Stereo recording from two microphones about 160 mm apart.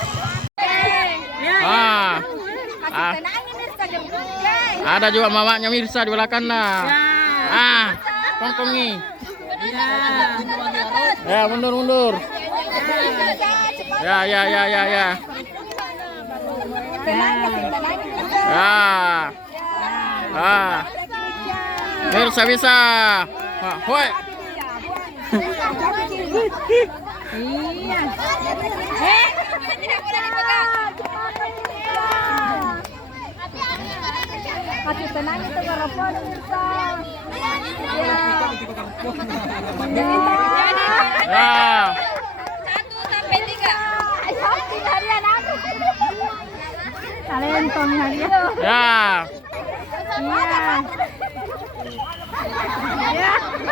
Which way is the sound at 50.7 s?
15° left (ahead or behind).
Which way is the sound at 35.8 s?
10° left (ahead or behind).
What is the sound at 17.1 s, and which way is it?
Speech, 50° left (ahead or behind).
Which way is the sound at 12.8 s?
70° left (ahead or behind).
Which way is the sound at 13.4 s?
50° left (ahead or behind).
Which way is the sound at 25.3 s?
Centre (ahead or behind).